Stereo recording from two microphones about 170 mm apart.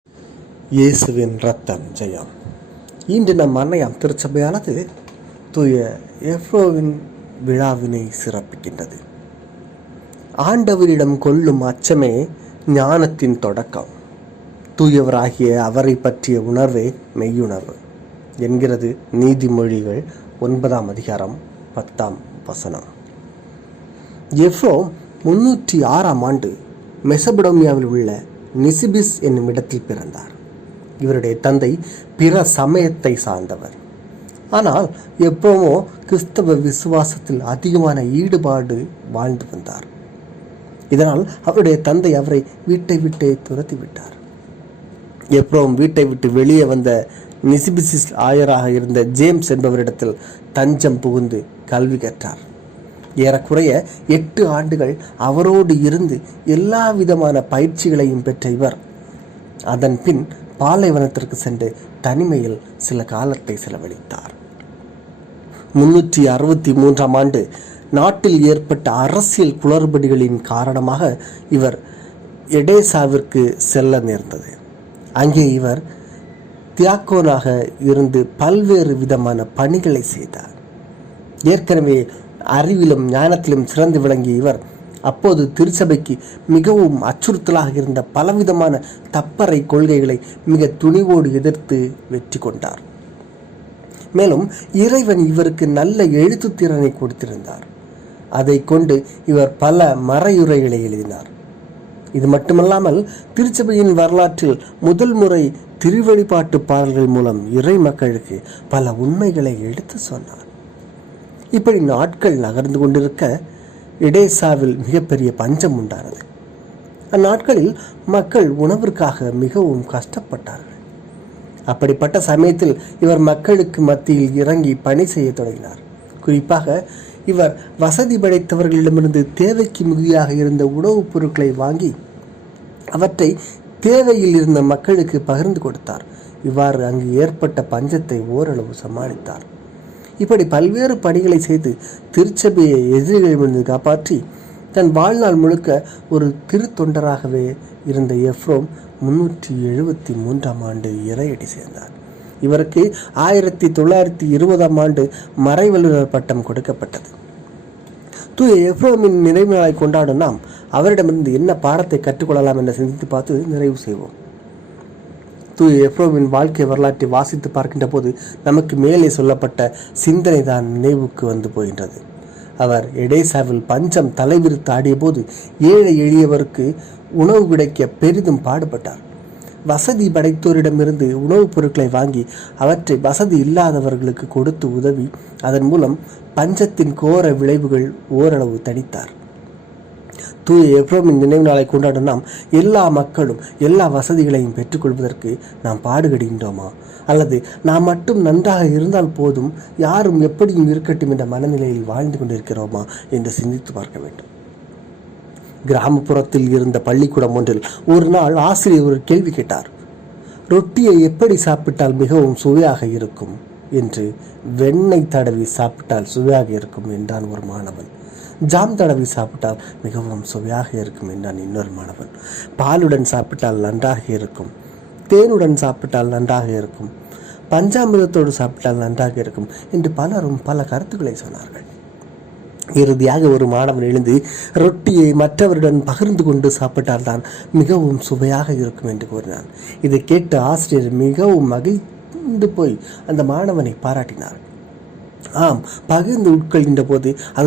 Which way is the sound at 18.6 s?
20° right (ahead or behind).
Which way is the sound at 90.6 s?
30° right (ahead or behind).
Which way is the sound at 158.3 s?
40° right (ahead or behind).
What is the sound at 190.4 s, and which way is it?
A man's voice, 40° right (ahead or behind).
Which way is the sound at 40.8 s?
35° right (ahead or behind).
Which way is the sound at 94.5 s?
35° right (ahead or behind).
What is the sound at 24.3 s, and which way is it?
Speech, 35° right (ahead or behind).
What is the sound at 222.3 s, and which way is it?
A man's voice, 45° right (ahead or behind).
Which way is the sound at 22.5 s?
30° right (ahead or behind).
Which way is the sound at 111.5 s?
40° right (ahead or behind).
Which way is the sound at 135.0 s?
35° right (ahead or behind).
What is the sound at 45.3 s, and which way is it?
Speech, 40° right (ahead or behind).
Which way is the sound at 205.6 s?
40° right (ahead or behind).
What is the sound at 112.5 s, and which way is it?
Speech, 40° right (ahead or behind).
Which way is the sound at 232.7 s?
40° right (ahead or behind).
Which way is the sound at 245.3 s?
40° right (ahead or behind).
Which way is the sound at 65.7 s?
30° right (ahead or behind).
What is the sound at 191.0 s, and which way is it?
A man's voice, 30° right (ahead or behind).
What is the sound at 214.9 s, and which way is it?
A man's voice, 35° right (ahead or behind).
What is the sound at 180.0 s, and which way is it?
A man's voice, 35° right (ahead or behind).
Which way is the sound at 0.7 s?
60° right (ahead or behind).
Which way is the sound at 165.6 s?
25° right (ahead or behind).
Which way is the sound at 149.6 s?
30° right (ahead or behind).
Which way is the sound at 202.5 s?
40° right (ahead or behind).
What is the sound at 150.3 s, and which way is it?
Speech, 40° right (ahead or behind).